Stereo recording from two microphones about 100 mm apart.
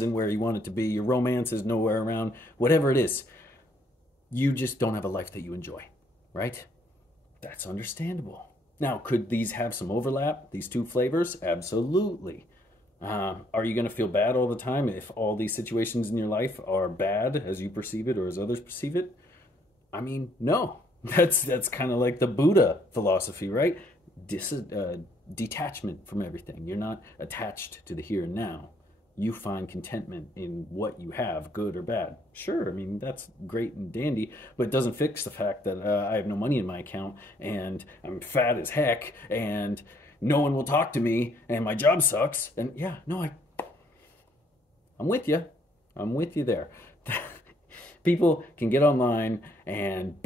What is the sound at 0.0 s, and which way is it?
Speech, 25° left (ahead or behind).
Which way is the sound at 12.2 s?
30° left (ahead or behind).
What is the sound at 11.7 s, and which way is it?
A man's voice, 40° left (ahead or behind).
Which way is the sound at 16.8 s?
25° left (ahead or behind).